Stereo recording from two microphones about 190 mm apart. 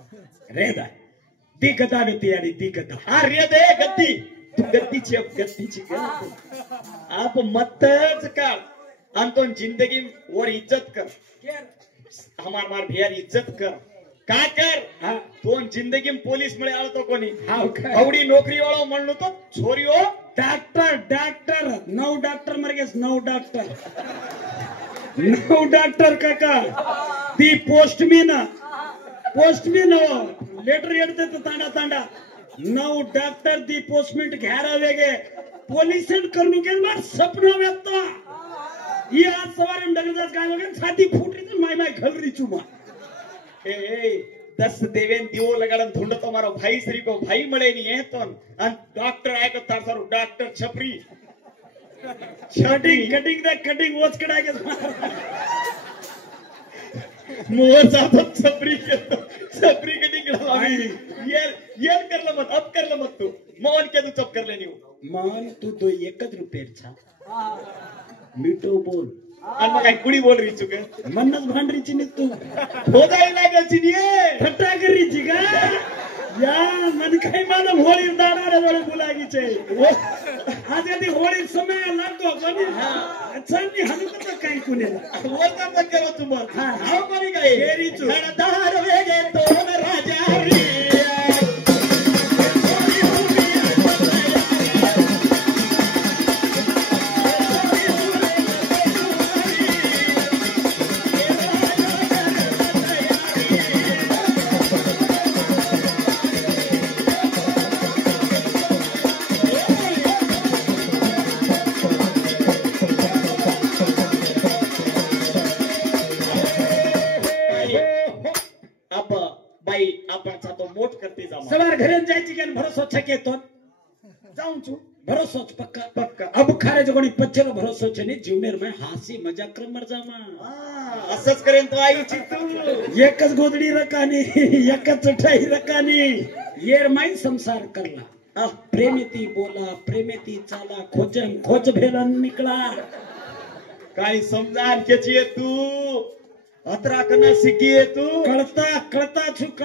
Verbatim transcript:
रेदा ती गदा नती आली ती गदा आ रेदे गद्दी तू गद्दीची गद्दीची आप मतच काढ आणि तो जिंदगी वर इज्जत कर हमार मार भियार इज्जत कर काय कर दोन जिंदगी पोलीस मुळे आलो तो कोणी आवडी नोकरी वाळो म्हणलो तो छोरियो डॉक्टर डॉक्टर नऊ डॉक्टर मरगेस नऊ डॉक्टर नऊ डॉक्टर काका ती पोस्टमॅन पोस्टमॅन लेटर येते तो तांडा तांडा नऊ डॉक्टर दी पोस्टमॅन घ्यारा वेगे पोलिसन करू के मार सपना व्यक्त ये आज सवारे डगरदास काय वगैरे छाती फुटली तर माय माय घलरी चुमा ए ए दस देवेन दिवो लगाडन धुंड तुम्हारो भाई श्री को भाई मळे नी है तो अन डॉक्टर आए को तार सारो डॉक्टर छपरी cutting cutting the cutting watch कड़ा के मोर जातो छपरी के छपरी कटिंग कड़ा ये ये कर ल मत अब कर ल मत तू मोहन के तू चुप कर लेनी हो मान तू तो एकच रुपये छा मिठो बोल आणि मग काय कुडी बोल रही चुके मन्नस भांडरीची नि तू होदाई लागायची नि फटा करीची का या मन काय मानम होळी दाडारे वळे बुलागीचे आज यदि होळी समय लागतो कोणी अच्छा नि हनुत तर काय कुनेला होता पण केलो तू मग हाव कोणी काय केरीचू दार वेगे तो राजा रे सवार घरेन जायची की भरोसा छकेतो जाऊं छु भरोसा पक्का पक्का अब खारे जो कोणी पच्चेलो भरोसा छने जीवनेर में हासी मजाक कर मर जामा हां असच करेन तो आई छि तू एकच गोदडी रकानी एकच चटाई रकानी येर माई संसार करला आ प्रेमेती बोला प्रेमेती चाला खोजन खोज भेलन निकला काय समजान केची तू अतरा कना सिकी तू कळता कळता छु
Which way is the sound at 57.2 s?
45° left (ahead or behind).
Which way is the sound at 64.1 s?
45° left (ahead or behind).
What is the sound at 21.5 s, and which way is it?
Speech, 45° left (ahead or behind).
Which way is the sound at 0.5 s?
45° left (ahead or behind).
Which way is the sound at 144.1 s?
50° left (ahead or behind).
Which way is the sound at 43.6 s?
50° left (ahead or behind).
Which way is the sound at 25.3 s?
45° left (ahead or behind).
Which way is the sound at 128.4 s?
50° left (ahead or behind).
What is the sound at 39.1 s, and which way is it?
Speech, 45° left (ahead or behind).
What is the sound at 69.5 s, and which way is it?
A man's voice, 45° left (ahead or behind).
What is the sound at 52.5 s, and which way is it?
A man's voice, 45° left (ahead or behind).